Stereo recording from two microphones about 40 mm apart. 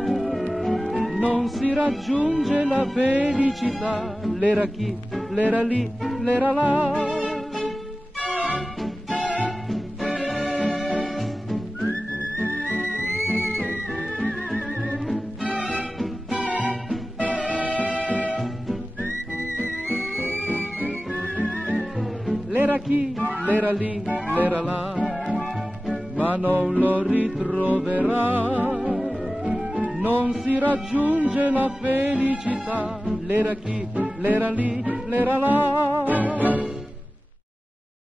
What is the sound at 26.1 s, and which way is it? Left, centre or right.
Music, right.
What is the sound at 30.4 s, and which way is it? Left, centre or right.
Music, right.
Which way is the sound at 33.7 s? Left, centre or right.
Right.